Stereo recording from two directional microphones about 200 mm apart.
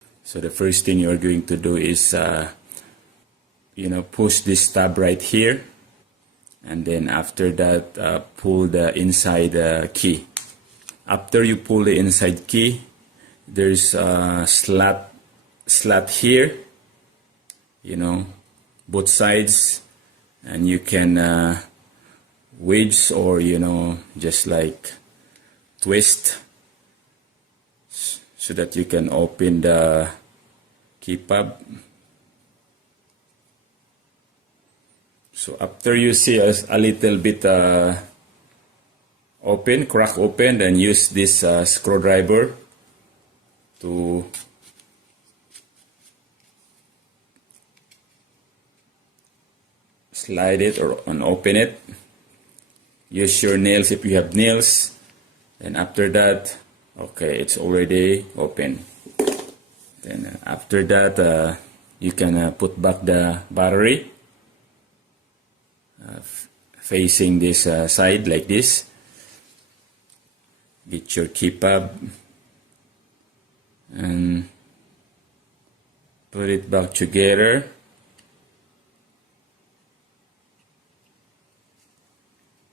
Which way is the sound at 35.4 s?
55° right (ahead or behind).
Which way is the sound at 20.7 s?
60° right (ahead or behind).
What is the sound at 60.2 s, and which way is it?
Speech, 70° right (ahead or behind).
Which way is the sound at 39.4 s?
50° right (ahead or behind).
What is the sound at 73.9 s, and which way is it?
Speech, 50° right (ahead or behind).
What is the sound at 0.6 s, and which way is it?
Speech, 45° right (ahead or behind).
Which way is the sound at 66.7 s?
50° right (ahead or behind).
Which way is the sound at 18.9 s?
60° right (ahead or behind).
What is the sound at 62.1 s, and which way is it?
Speech, 55° right (ahead or behind).